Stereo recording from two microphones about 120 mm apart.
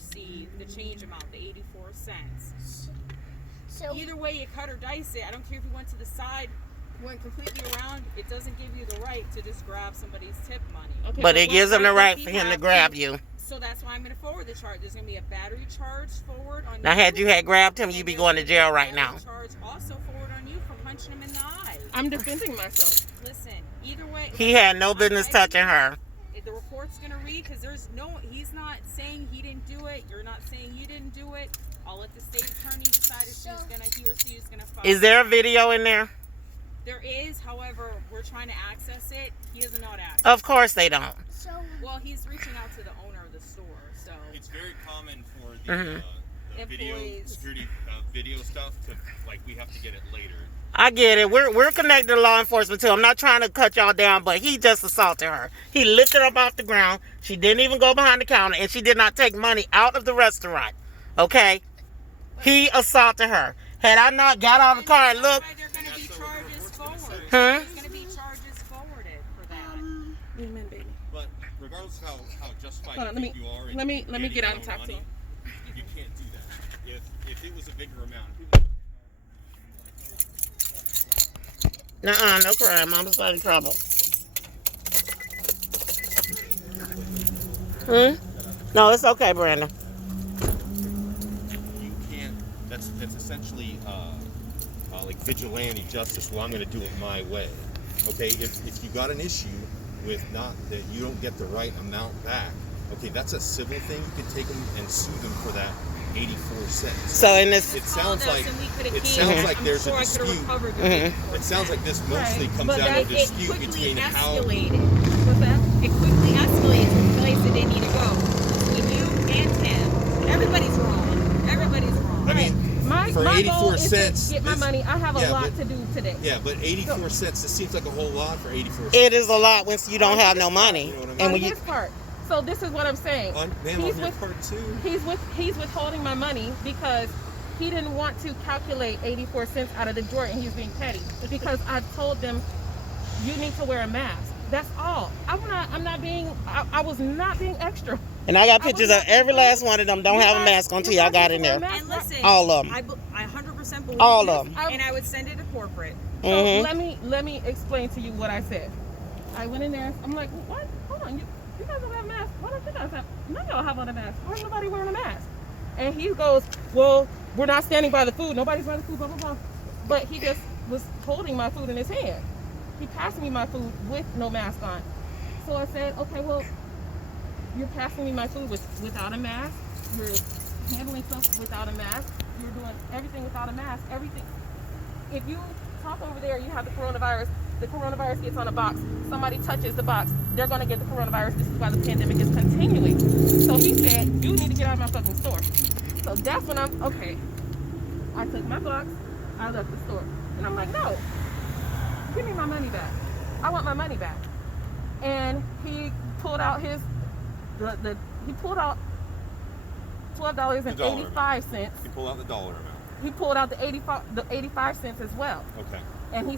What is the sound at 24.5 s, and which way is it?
Speech, 5° right (ahead or behind).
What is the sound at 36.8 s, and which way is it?
Speech, 35° left (ahead or behind).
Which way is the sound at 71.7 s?
35° left (ahead or behind).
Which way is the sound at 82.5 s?
25° right (ahead or behind).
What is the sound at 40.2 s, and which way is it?
Speech, centre (ahead or behind).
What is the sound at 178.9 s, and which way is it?
Speech, centre (ahead or behind).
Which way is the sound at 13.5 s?
30° left (ahead or behind).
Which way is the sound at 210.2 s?
20° left (ahead or behind).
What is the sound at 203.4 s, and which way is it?
Speech, 20° left (ahead or behind).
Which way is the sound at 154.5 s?
10° left (ahead or behind).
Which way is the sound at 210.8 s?
35° left (ahead or behind).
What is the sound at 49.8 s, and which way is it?
Speech, 40° left (ahead or behind).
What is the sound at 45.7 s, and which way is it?
Speech, 25° left (ahead or behind).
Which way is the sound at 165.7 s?
5° left (ahead or behind).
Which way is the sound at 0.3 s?
30° left (ahead or behind).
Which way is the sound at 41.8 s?
30° left (ahead or behind).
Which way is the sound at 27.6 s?
25° left (ahead or behind).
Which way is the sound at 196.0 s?
5° right (ahead or behind).